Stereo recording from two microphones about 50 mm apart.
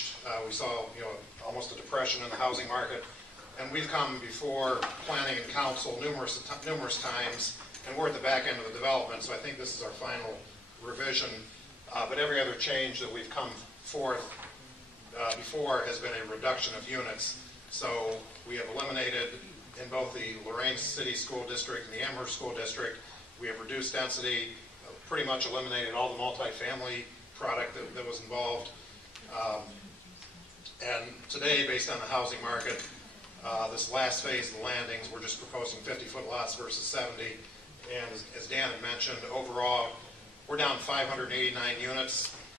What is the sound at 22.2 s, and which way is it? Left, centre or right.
A man's voice, left.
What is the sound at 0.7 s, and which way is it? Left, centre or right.
A man's voice, centre.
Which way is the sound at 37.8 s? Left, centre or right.
Centre.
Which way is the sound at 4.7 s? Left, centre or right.
Centre.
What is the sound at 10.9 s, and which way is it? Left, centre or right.
A man's voice, left.